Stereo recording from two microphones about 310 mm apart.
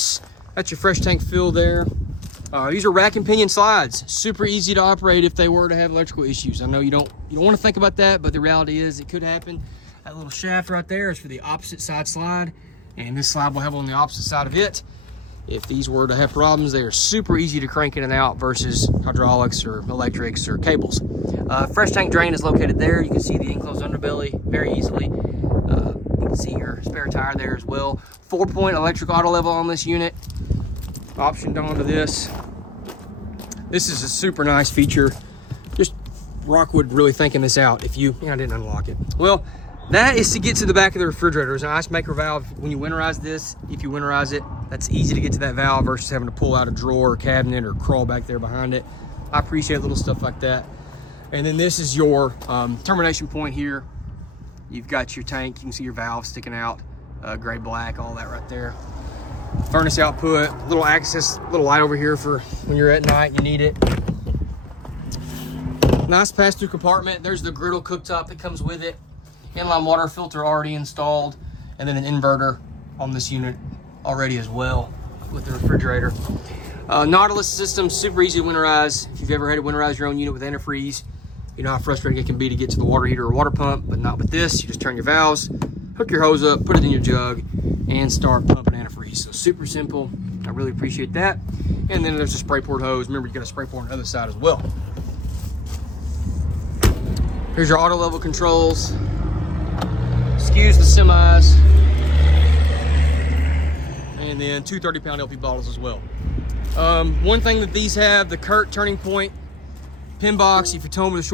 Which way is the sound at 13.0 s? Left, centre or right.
Centre.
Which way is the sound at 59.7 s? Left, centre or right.
Centre.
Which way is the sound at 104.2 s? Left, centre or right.
Centre.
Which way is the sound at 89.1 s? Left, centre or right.
Centre.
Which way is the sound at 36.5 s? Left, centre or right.
Centre.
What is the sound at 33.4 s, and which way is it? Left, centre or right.
Speech, centre.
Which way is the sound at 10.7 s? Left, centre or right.
Right.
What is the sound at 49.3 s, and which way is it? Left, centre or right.
Speech, centre.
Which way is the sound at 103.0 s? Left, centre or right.
Left.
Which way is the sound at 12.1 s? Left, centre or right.
Right.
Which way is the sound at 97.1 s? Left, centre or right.
Centre.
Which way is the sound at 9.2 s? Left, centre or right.
Left.